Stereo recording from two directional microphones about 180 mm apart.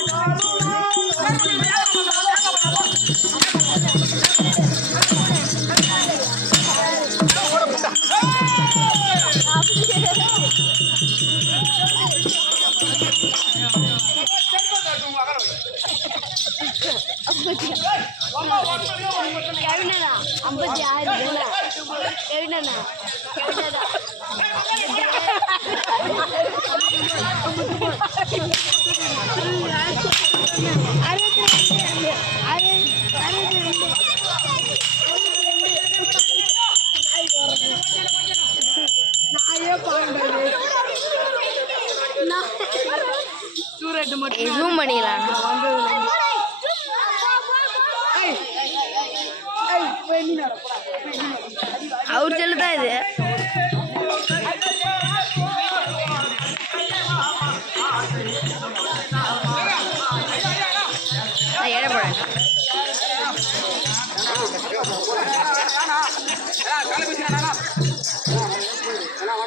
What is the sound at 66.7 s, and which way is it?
Music, 5° right (ahead or behind).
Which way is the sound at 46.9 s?
45° right (ahead or behind).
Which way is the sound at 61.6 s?
5° right (ahead or behind).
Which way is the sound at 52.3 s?
5° left (ahead or behind).